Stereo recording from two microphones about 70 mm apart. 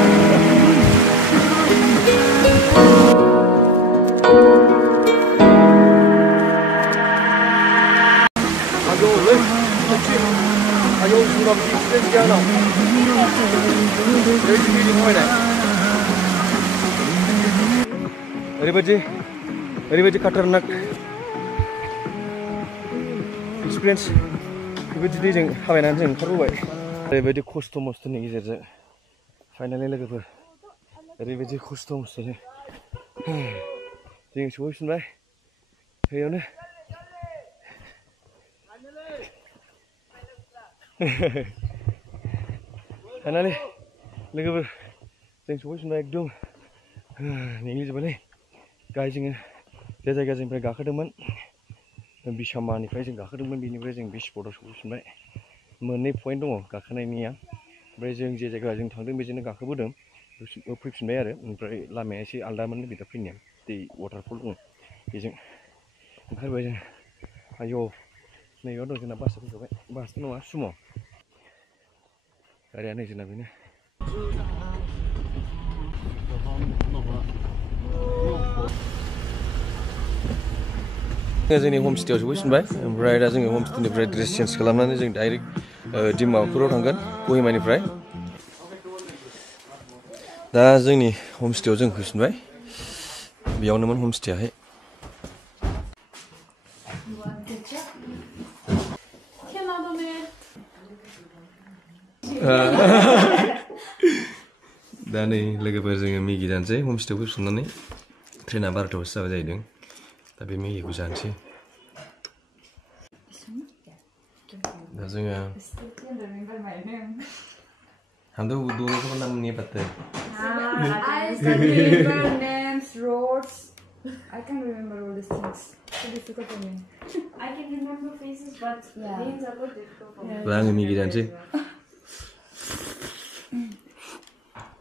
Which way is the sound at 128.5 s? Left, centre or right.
Centre.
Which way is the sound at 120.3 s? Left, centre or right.
Right.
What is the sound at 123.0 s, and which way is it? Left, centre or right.
Speech, right.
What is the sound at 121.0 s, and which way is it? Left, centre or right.
Speech, right.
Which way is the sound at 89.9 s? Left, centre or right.
Centre.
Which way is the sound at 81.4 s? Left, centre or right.
Centre.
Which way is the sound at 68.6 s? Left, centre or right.
Left.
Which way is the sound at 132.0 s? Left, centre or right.
Centre.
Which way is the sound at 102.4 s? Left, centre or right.
Left.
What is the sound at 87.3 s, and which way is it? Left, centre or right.
Speech, centre.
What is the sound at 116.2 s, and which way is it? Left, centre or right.
A woman's voice, right.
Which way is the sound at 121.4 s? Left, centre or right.
Centre.